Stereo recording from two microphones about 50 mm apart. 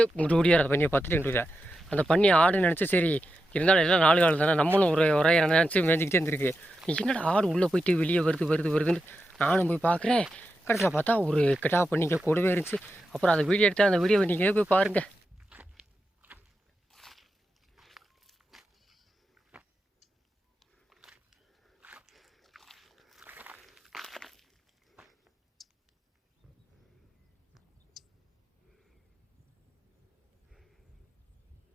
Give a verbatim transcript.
முடி ஓடியார் அந்த பண்ணியை பார்த்துட்டு இருந்தது. அந்த பண்ணி ஆடு நினச்சி சரி இருந்தாலும் எல்லாம் நாலு காலம் தானே நம்மளும் ஒரு ஒரே நினச்சி மேய்ஞ்சிக்கிட்டே இருந்திருக்கு. என்னடா ஆடு உள்ளே போயிட்டு வெளியே வருது வருது வருதுன்னு நானும் போய் பார்க்குறேன். கடைசியில் பார்த்தா ஒரு கிட்டா பண்ணிங்க கூடவே இருந்துச்சு. அப்புறம் அதை வீடியோ எடுத்தால் அந்த வீடியோவை நீங்கள் போய் பாருங்கள்.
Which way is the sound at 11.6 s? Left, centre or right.
Left.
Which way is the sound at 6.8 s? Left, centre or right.
Centre.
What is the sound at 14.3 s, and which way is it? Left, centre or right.
Speech, left.